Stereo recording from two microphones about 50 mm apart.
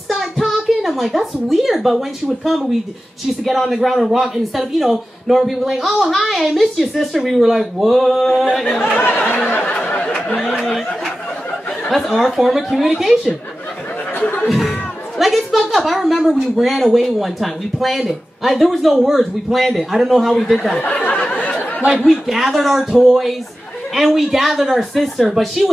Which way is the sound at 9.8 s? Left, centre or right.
Left.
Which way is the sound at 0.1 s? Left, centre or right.
Centre.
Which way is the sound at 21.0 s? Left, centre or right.
Left.